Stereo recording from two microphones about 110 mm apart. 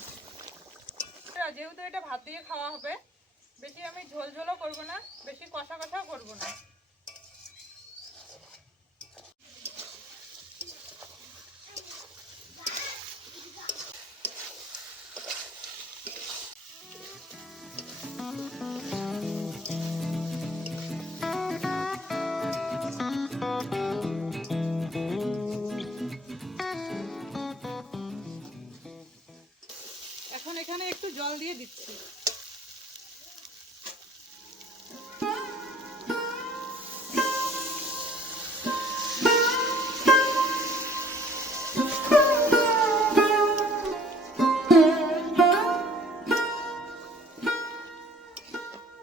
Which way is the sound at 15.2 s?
5° right (ahead or behind).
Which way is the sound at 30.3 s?
65° right (ahead or behind).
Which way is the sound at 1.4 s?
10° right (ahead or behind).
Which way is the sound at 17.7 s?
Centre (ahead or behind).